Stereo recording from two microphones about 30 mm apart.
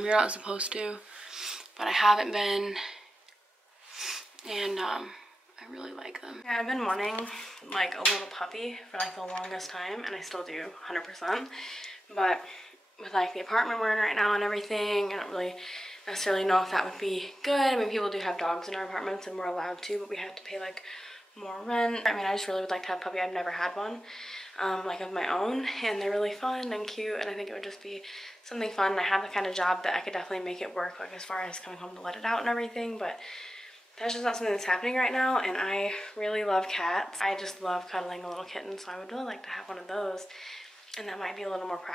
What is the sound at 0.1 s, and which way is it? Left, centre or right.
Speech, right.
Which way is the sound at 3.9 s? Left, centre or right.
Centre.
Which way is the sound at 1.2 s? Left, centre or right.
Centre.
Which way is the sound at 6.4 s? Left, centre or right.
Centre.